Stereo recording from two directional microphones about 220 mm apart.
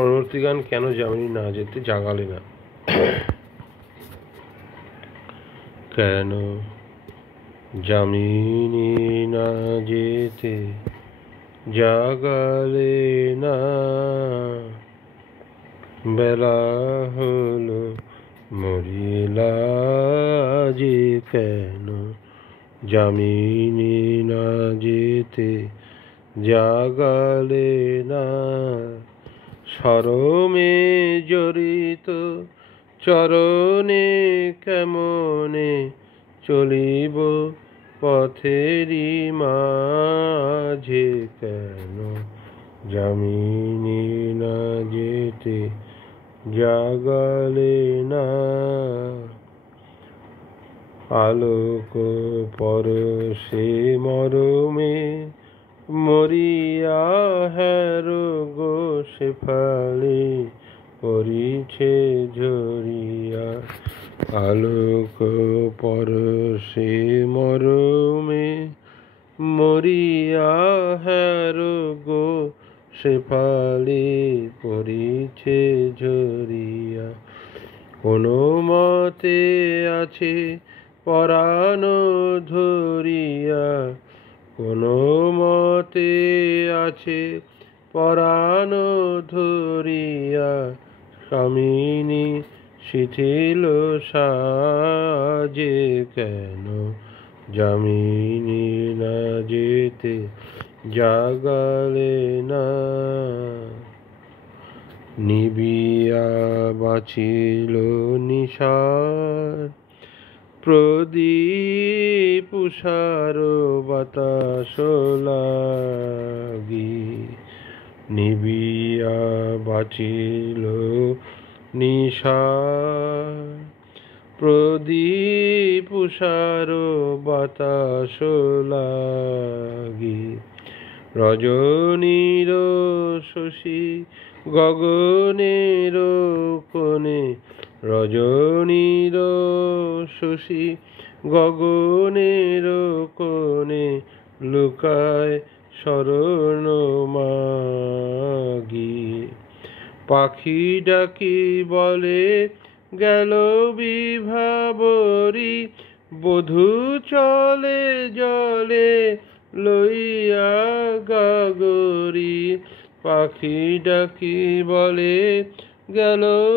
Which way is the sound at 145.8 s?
35° left (ahead or behind).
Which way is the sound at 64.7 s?
30° left (ahead or behind).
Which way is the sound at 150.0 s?
45° left (ahead or behind).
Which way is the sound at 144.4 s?
45° left (ahead or behind).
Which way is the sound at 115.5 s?
20° left (ahead or behind).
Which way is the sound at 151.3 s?
25° left (ahead or behind).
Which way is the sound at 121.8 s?
20° left (ahead or behind).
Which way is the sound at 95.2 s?
30° left (ahead or behind).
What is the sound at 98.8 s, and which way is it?
Mantra, 25° left (ahead or behind).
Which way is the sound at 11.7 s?
20° left (ahead or behind).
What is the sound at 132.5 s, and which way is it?
Mantra, 45° left (ahead or behind).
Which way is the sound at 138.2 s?
45° left (ahead or behind).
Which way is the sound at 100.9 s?
25° left (ahead or behind).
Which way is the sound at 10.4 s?
25° left (ahead or behind).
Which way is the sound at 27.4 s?
30° left (ahead or behind).